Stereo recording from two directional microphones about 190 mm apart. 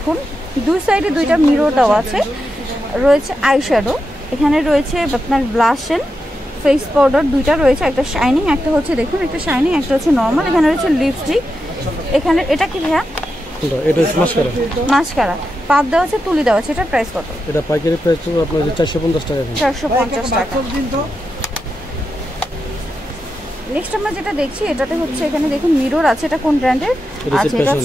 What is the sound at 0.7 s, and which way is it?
A woman's voice, 5° right (ahead or behind).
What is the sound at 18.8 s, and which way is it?
Speech, 25° left (ahead or behind).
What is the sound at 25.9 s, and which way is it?
A woman's voice, centre (ahead or behind).